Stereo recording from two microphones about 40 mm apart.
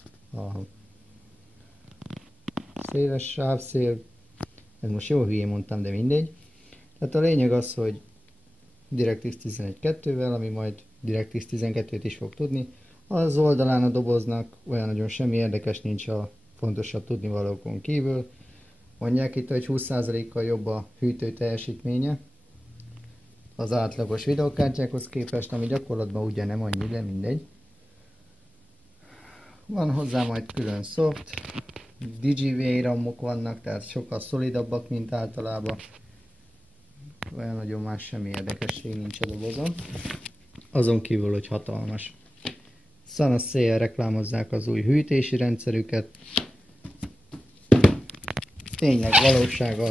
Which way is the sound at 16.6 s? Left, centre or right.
Centre.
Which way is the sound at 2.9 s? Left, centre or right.
Right.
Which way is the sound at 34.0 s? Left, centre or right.
Right.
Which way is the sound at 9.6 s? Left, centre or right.
Left.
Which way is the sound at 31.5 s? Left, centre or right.
Centre.